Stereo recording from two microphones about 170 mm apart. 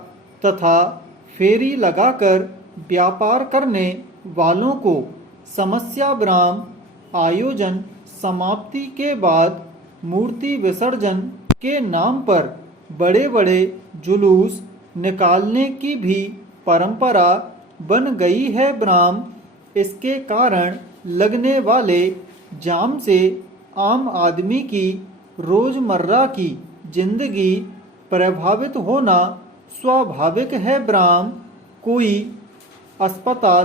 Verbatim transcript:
तथा फेरी लगाकर व्यापार करने वालों को समस्या विराम आयोजन समाप्ति के बाद मूर्ति विसर्जन के नाम पर बड़े बड़े जुलूस निकालने की भी परंपरा बन गई है विराम। इसके कारण लगने वाले जाम से आम आदमी की रोजमर्रा की जिंदगी प्रभावित होना स्वाभाविक है विराम। कोई अस्पताल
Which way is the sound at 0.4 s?
45° right (ahead or behind).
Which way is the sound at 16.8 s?
45° right (ahead or behind).